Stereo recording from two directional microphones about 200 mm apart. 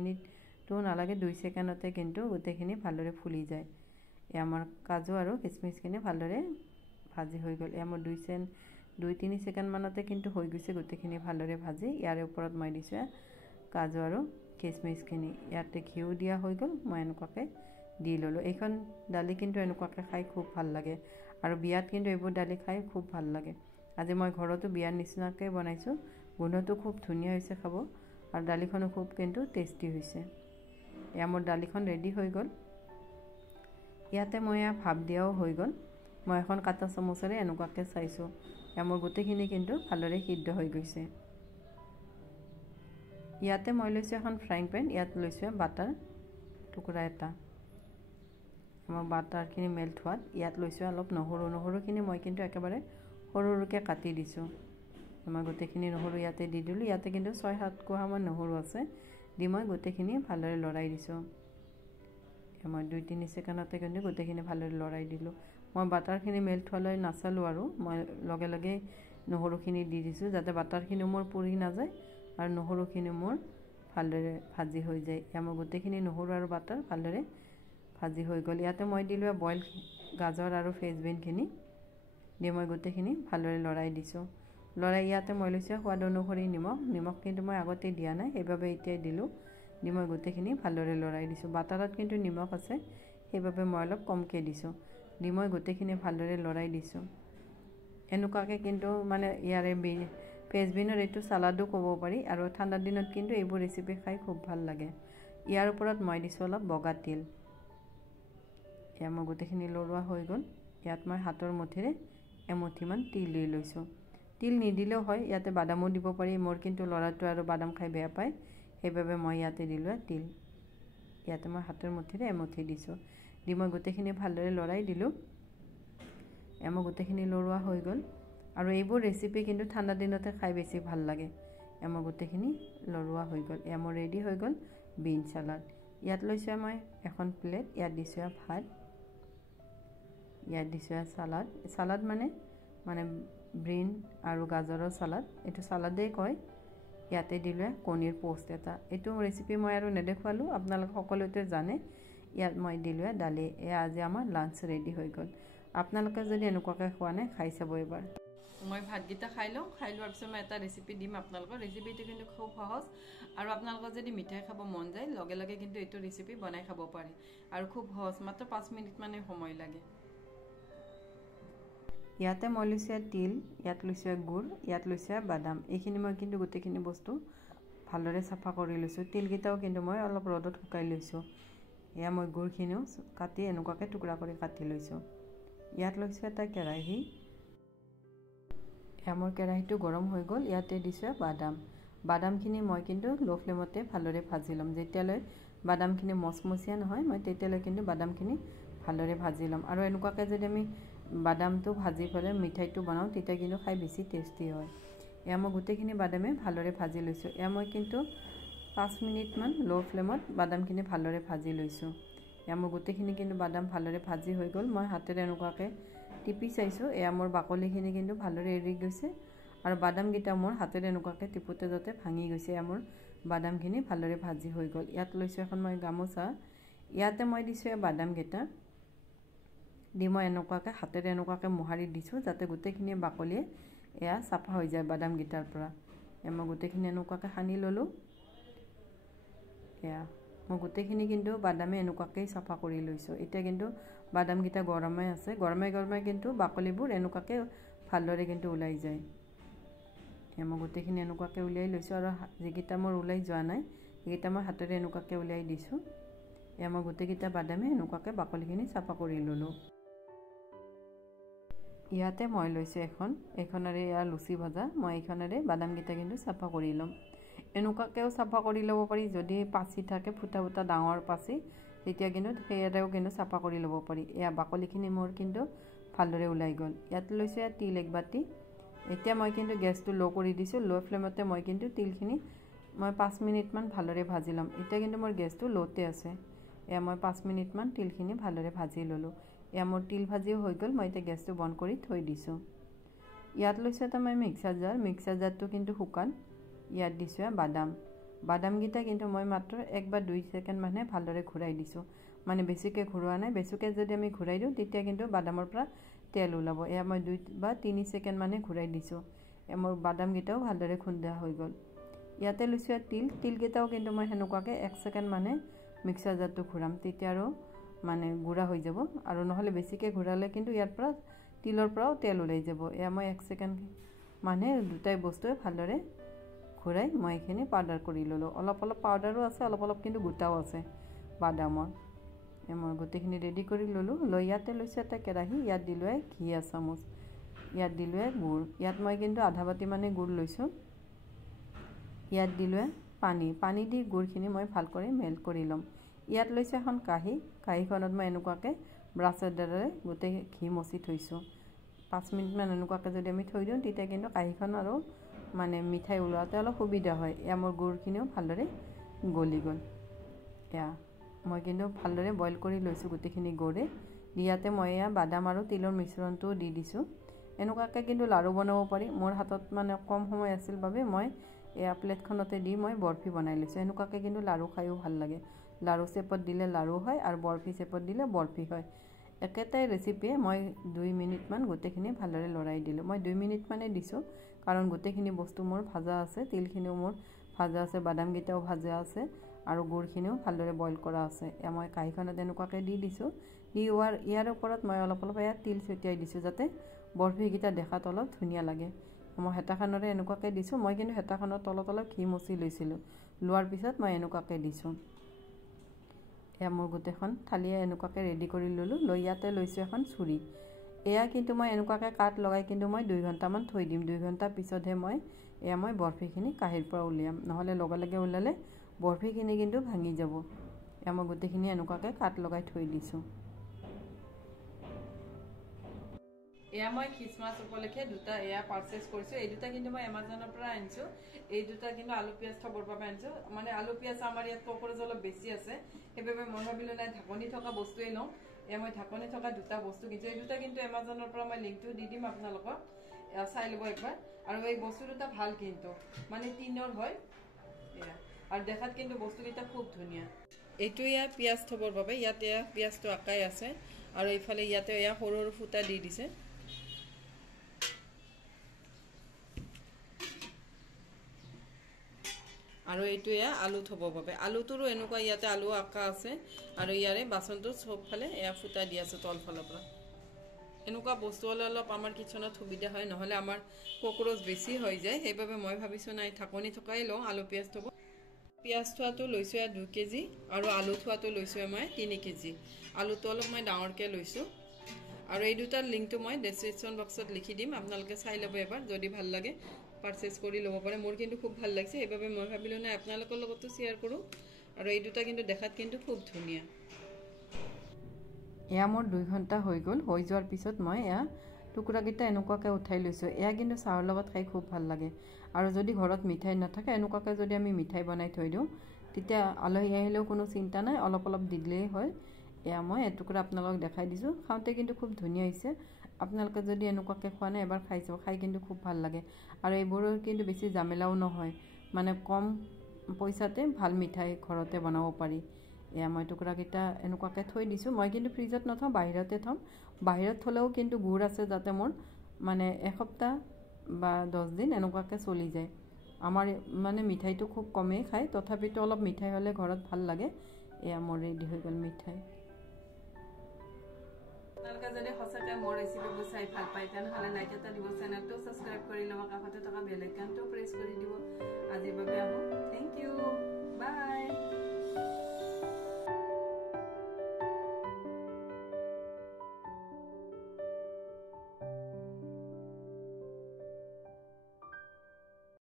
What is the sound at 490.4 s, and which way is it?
A woman's voice, 45° right (ahead or behind).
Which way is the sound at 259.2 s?
15° left (ahead or behind).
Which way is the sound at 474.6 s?
30° right (ahead or behind).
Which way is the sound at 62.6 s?
10° left (ahead or behind).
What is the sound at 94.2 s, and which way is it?
A woman's voice, 10° left (ahead or behind).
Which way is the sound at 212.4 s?
15° left (ahead or behind).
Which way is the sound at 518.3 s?
20° left (ahead or behind).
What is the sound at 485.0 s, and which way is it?
A woman's voice, 45° right (ahead or behind).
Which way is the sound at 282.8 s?
10° left (ahead or behind).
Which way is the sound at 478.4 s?
40° right (ahead or behind).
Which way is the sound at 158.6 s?
Centre (ahead or behind).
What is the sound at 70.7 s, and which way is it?
Speech, 10° left (ahead or behind).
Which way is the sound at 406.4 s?
15° left (ahead or behind).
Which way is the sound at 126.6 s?
10° left (ahead or behind).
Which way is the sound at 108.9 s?
15° left (ahead or behind).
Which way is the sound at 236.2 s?
15° left (ahead or behind).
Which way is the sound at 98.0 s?
10° left (ahead or behind).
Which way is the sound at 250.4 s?
15° left (ahead or behind).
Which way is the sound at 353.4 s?
15° left (ahead or behind).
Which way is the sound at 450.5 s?
15° right (ahead or behind).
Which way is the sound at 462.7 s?
20° right (ahead or behind).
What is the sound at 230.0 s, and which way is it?
A woman's voice, 15° left (ahead or behind).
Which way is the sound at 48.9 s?
10° left (ahead or behind).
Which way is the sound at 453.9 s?
20° right (ahead or behind).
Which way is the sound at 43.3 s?
10° left (ahead or behind).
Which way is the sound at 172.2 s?
10° left (ahead or behind).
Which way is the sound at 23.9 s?
10° left (ahead or behind).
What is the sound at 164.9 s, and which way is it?
A woman's voice, centre (ahead or behind).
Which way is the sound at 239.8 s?
15° left (ahead or behind).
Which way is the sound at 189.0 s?
20° left (ahead or behind).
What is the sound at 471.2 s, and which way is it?
Speech, 20° right (ahead or behind).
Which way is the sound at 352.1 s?
10° left (ahead or behind).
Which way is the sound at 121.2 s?
10° left (ahead or behind).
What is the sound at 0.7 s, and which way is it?
Speech, 10° left (ahead or behind).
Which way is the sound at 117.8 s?
15° left (ahead or behind).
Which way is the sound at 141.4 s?
15° left (ahead or behind).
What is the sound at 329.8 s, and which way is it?
A woman's voice, 15° left (ahead or behind).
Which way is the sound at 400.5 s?
15° left (ahead or behind).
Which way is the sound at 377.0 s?
15° left (ahead or behind).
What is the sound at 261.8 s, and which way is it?
A woman's voice, 15° left (ahead or behind).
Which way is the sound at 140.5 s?
15° left (ahead or behind).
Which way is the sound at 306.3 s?
15° left (ahead or behind).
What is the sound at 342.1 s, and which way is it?
A woman's voice, 15° left (ahead or behind).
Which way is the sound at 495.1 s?
50° right (ahead or behind).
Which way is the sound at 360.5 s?
15° left (ahead or behind).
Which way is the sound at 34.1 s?
10° left (ahead or behind).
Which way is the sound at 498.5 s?
15° left (ahead or behind).